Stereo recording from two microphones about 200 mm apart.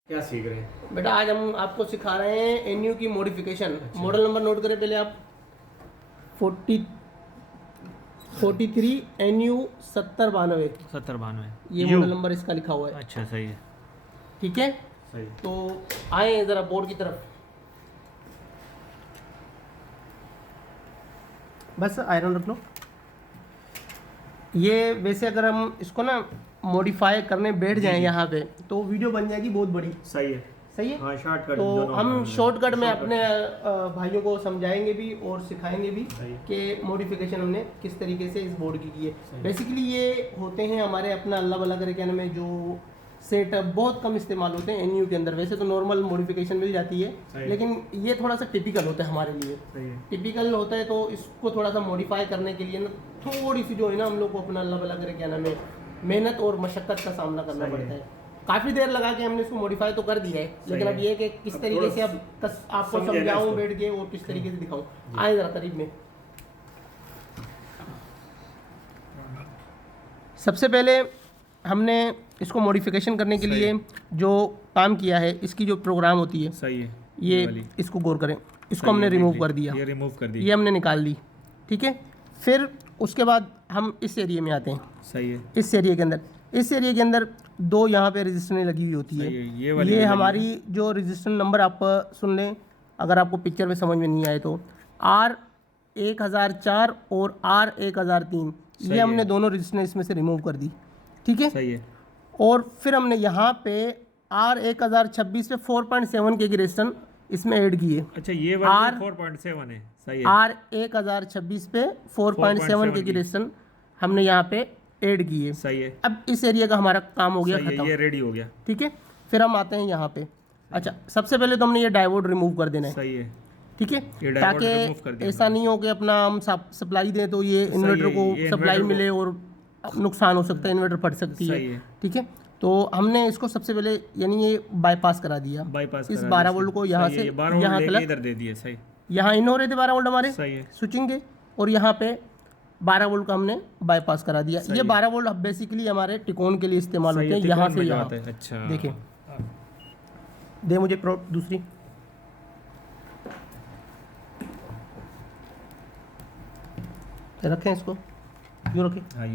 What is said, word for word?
क्या सीख रहे हैं बेटा? आज हम आपको सिखा रहे हैं एनयू की मॉडिफिकेशन। अच्छा। मॉडल नंबर नोट करें पहले आप, फोर्टी फोर्टी थ्री एनयू सत्तर बानवे सत्तर बानवे ये मॉडल नंबर इसका लिखा हुआ है। अच्छा सही है, ठीक है सही। तो आए जरा बोर्ड की तरफ। बस आयरन रख लो। ये वैसे अगर हम इसको ना मॉडिफाई करने बैठ जाएं यहाँ पे तो वीडियो बन जाएगी बहुत बड़ी। सही है सही है हाँ, शॉर्टकट। तो हम शॉर्टकट में अपने भाइयों को समझाएंगे भी और सिखाएंगे भी कि मॉडिफिकेशन हमने किस तरीके से इस बोर्ड की की है। बेसिकली ये होते हैं हमारे अपना अल्लाह वाला तरीके में जो सेटअप बहुत कम इस्तेमाल होते हैं एनयू के अंदर। वैसे तो नॉर्मल मॉडिफिकेशन मिल जाती है लेकिन ये थोड़ा सा टिपिकल होता है हमारे लिए। टिपिकल होता है तो इसको थोड़ा सा मॉडिफाई करने के लिए ना थोड़ी सी जो है ना हम लोग को अपना अल्लाह वाला करे क्या नाम है मेहनत और मशक्क़त का सामना करना पड़ता है। काफ़ी देर लगा के हमने इसको मॉडिफाई तो कर दिया है लेकिन अब ये कि किस तरीके से अब आपको समझाऊँ बैठ के और किस तरीके से दिखाऊँ। आए ज़रा करीब में। सबसे पहले हमने इसको मॉडिफिकेशन करने के लिए जो काम किया है इसकी जो प्रोग्राम होती है सही है ये इसको गौर करें। इसको हमने रिमूव कर दिया, ये रिमूव कर दी, ये हमने निकाल दी, ठीक है। फिर उसके बाद हम इस एरिया में आते हैं। सही है। इस एरिया के अंदर इस एरिया के अंदर दो यहाँ पे रजिस्टरें लगी हुई होती है। ये वाली ये हमारी जो रजिस्टर नंबर आप सुन लें अगर आपको पिक्चर में समझ में नहीं आए तो आर एक हज़ार चार और आर एक हज़ार तीन ये हमने दोनों रजिस्टर इसमें से रिमूव कर दी, ठीक है सही है। और फिर हमने यहाँ पे आर एक हज़ार छब्बीस पे फोर पॉइंट सेवन के की रजिस्टर इसमें ऐड किए। अच्छा ये वाला फोर पॉइंट सेवन है सही है। आर एक हज़ार छब्बीस पे फोर पॉइंट सेवन के की रजिस्टर हमने यहाँ पे ऐड किए सही है। अब इस एरिया का हमारा काम हो गया खत्म, ये रेडी हो गया, ठीक है। फिर हम आते हैं यहाँ पे। अच्छा सबसे पहले तो हमने ये डायोड रिमूव कर देना है सही है, ठीक है, ताकि ऐसा नहीं हो कि अपना हम सप्लाई दें तो ये इन्वर्टर को सप्लाई मिले और नुकसान हो सकता है, इन्वर्टर फट सकती है, ठीक है। तो हमने इसको सबसे पहले यानी ये बाईपास करा दिया, बाईपास इस बारह वोल्ट को यहाँ से यहाँ तक दे दिया सही। यहाँ इन हो रहे थे बारह वोल्ट हमारे स्विचिंग के और यहाँ पे बारह वोल्ट का हमने बाईपास करा दिया। ये बारह वोल्ट बेसिकली हमारे टिकोन के लिए इस्तेमाल होते हैं यहाँ से यहाँ। अच्छा देखें, दे मुझे प्रो दूसरी। रखें इसको, यूँ रखें।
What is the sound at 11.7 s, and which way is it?
Speech, 30° right (ahead or behind).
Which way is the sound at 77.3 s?
5° left (ahead or behind).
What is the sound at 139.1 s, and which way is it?
Speech, 10° left (ahead or behind).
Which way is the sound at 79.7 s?
65° left (ahead or behind).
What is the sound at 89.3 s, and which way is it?
Speech, 70° left (ahead or behind).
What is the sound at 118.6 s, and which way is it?
Speech, 10° left (ahead or behind).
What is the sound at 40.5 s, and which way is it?
Speech, 10° left (ahead or behind).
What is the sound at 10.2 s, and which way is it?
Speech, 15° right (ahead or behind).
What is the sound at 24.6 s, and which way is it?
Speech, 5° right (ahead or behind).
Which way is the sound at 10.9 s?
5° left (ahead or behind).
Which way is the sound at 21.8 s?
15° right (ahead or behind).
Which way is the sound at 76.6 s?
60° left (ahead or behind).